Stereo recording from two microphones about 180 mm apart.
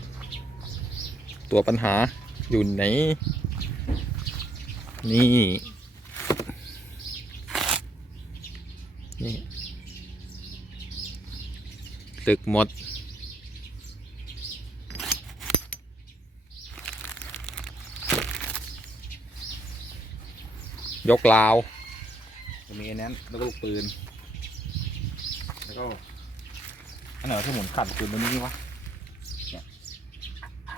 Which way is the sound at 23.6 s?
90° left.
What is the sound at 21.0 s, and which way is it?
Speech, 5° left (ahead or behind).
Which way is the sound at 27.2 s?
40° left (ahead or behind).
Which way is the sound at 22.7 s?
55° left (ahead or behind).